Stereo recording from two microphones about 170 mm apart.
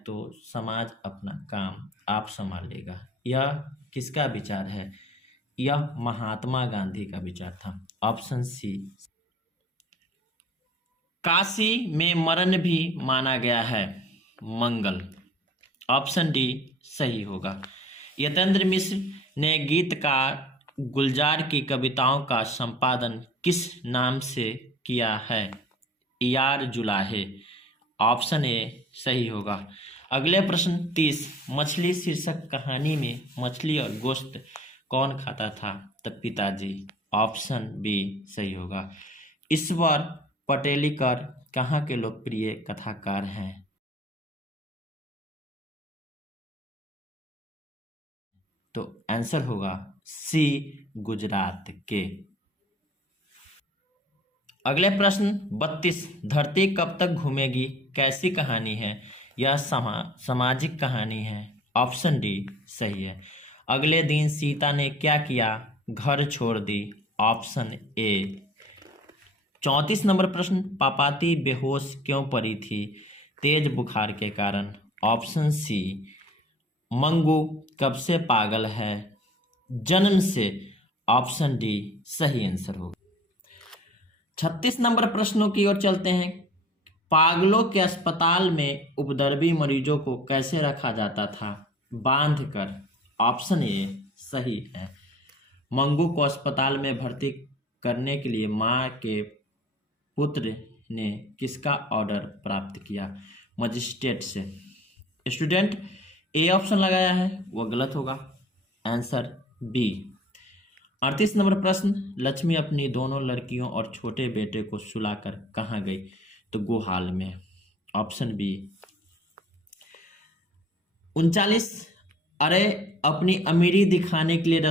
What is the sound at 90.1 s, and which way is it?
Speech, 35° left (ahead or behind).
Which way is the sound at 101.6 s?
40° left (ahead or behind).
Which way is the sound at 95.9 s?
45° left (ahead or behind).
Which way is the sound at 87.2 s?
50° left (ahead or behind).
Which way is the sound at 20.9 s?
40° left (ahead or behind).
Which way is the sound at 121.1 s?
45° left (ahead or behind).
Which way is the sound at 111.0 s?
50° left (ahead or behind).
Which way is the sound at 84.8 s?
50° left (ahead or behind).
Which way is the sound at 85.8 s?
30° left (ahead or behind).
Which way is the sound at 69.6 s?
40° left (ahead or behind).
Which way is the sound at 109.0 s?
35° left (ahead or behind).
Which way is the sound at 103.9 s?
40° left (ahead or behind).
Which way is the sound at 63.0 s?
45° left (ahead or behind).